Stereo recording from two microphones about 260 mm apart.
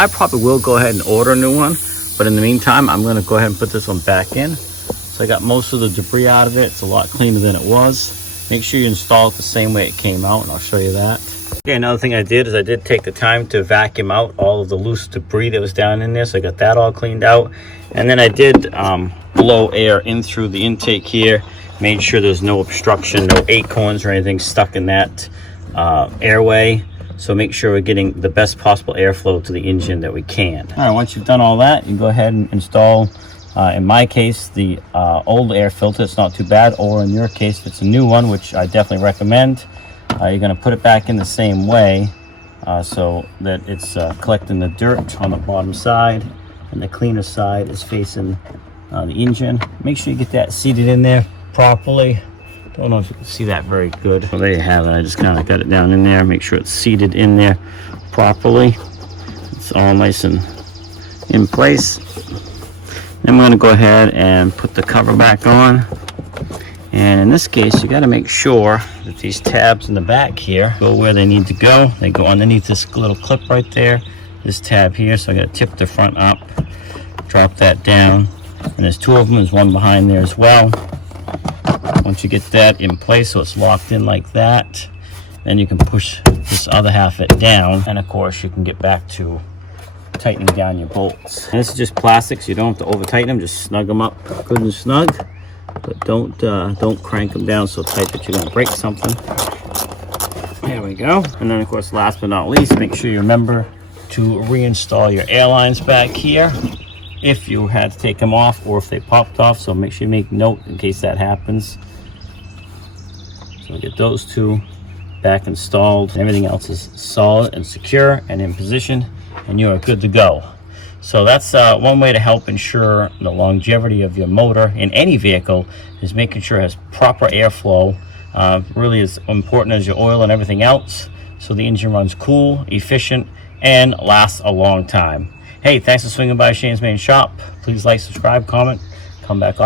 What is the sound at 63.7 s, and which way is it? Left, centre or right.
Speech, left.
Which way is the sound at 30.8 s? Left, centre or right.
Centre.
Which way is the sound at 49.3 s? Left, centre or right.
Centre.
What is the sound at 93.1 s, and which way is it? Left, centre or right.
Speech, centre.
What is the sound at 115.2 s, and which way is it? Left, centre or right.
Speech, centre.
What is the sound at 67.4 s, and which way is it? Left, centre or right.
Speech, right.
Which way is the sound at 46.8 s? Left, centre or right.
Centre.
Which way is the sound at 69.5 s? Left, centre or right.
Centre.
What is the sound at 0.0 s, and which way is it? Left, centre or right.
Speech, centre.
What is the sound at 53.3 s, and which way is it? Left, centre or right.
Speech, centre.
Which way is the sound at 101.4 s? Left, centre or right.
Centre.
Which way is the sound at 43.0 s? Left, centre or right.
Centre.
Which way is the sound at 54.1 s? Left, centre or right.
Right.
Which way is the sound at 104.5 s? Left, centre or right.
Left.